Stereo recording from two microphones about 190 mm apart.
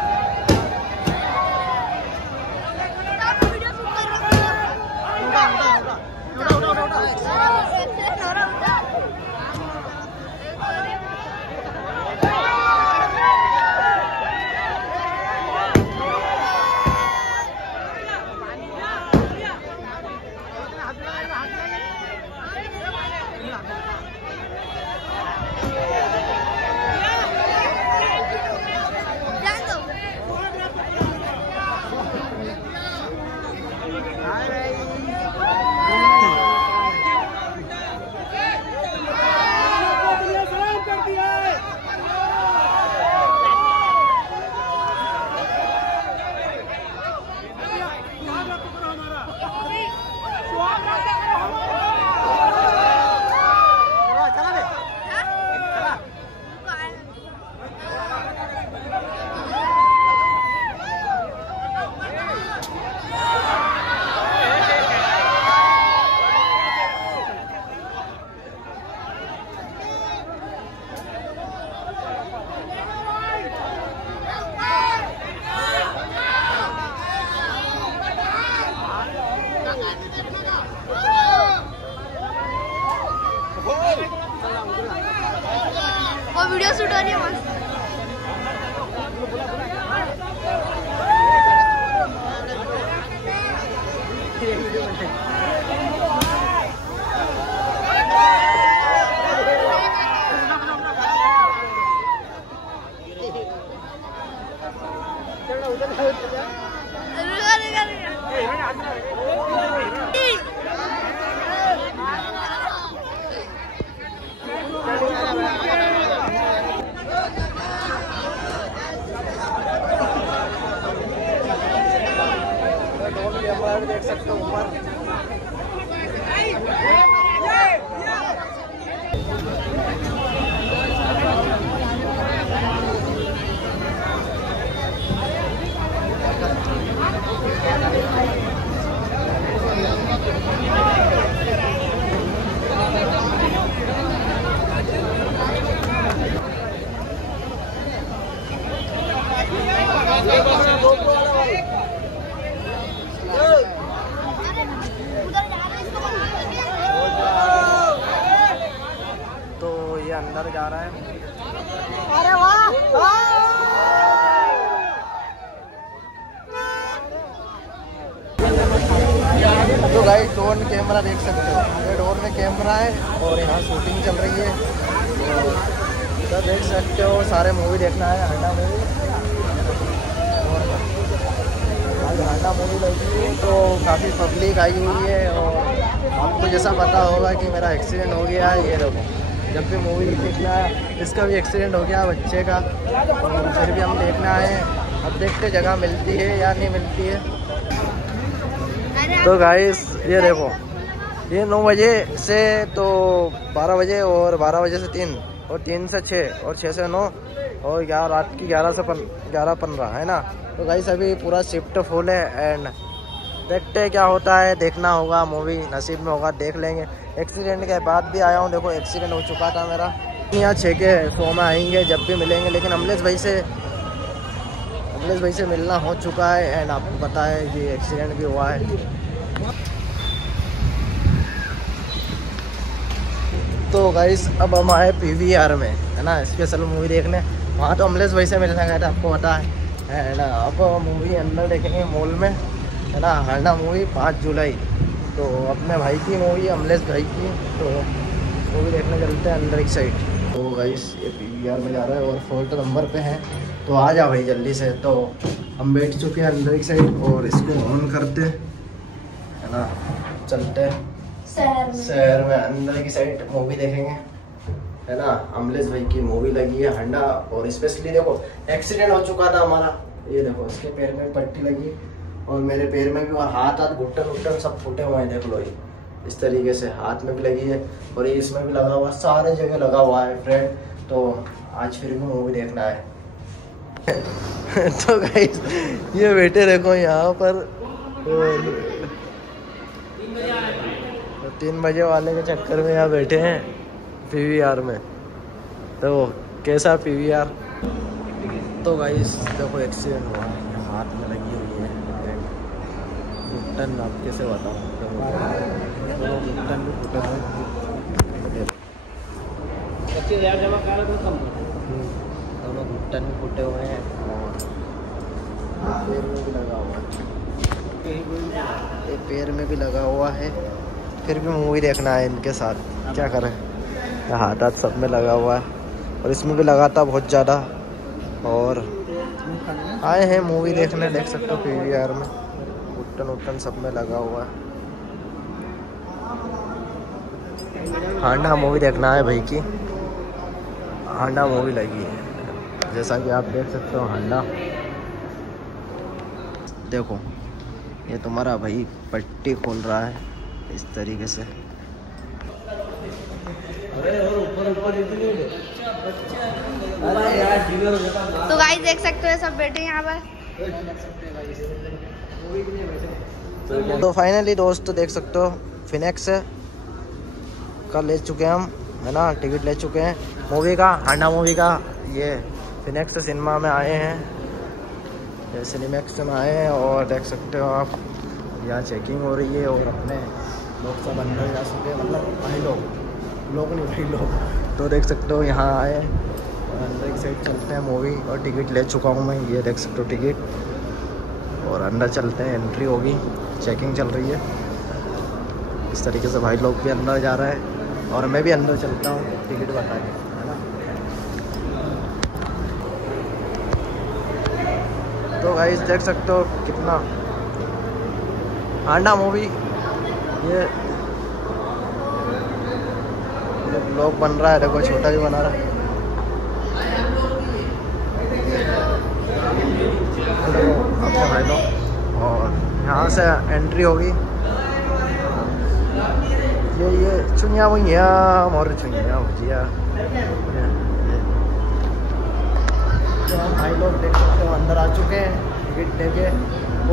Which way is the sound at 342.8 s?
Centre (ahead or behind).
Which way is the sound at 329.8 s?
Centre (ahead or behind).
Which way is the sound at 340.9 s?
10° right (ahead or behind).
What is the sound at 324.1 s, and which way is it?
A man's voice, 10° right (ahead or behind).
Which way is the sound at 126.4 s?
55° left (ahead or behind).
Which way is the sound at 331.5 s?
10° right (ahead or behind).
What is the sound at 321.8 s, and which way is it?
A man's voice, centre (ahead or behind).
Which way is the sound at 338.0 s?
20° right (ahead or behind).